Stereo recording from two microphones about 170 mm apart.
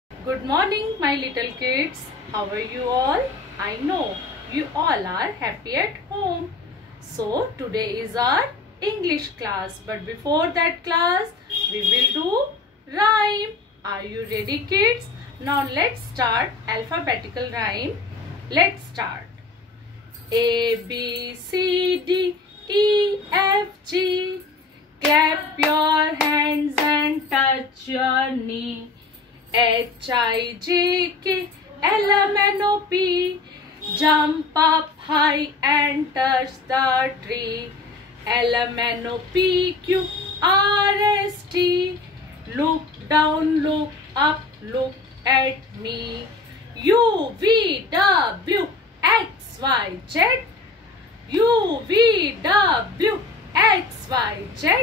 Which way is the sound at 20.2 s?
25° right (ahead or behind).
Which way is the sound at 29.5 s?
30° right (ahead or behind).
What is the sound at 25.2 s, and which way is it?
Female singing, 25° right (ahead or behind).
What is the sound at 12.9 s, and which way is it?
A woman's voice, 25° right (ahead or behind).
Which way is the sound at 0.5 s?
20° right (ahead or behind).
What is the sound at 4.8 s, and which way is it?
A woman's voice, 20° right (ahead or behind).